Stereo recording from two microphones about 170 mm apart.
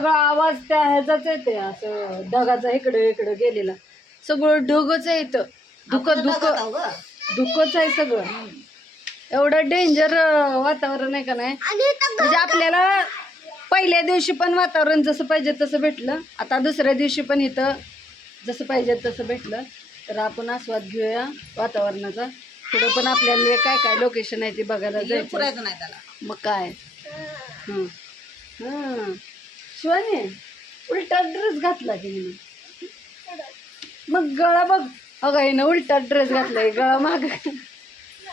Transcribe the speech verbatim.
आवाज त्या ह्याचाच येते असं ढगाचा इकडे इकडे गेलेला सगळं ढगच आहे इथं धुक धुक धुकच आहे सगळं एवढं डेंजर वातावरण आहे का नाही म्हणजे आपल्याला पहिल्या दिवशी पण वातावरण जसं पाहिजे तसं भेटलं आता दुसऱ्या दिवशी पण इथं जसं पाहिजे तसं भेटलं तर आपण आस्वाद घेऊया वातावरणाचा पुढं पण आपल्याला काय काय लोकेशन आहे ते बघायला जायचं नाही त्याला मग काय हं हां शिवानी उलटा ड्रेस घातला की मग गळा बघ अगं हिनं उलटा ड्रेस घातलाय गळा माग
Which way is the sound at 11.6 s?
25° right (ahead or behind).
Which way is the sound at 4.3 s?
5° left (ahead or behind).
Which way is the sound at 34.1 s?
10° left (ahead or behind).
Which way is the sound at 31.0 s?
Centre (ahead or behind).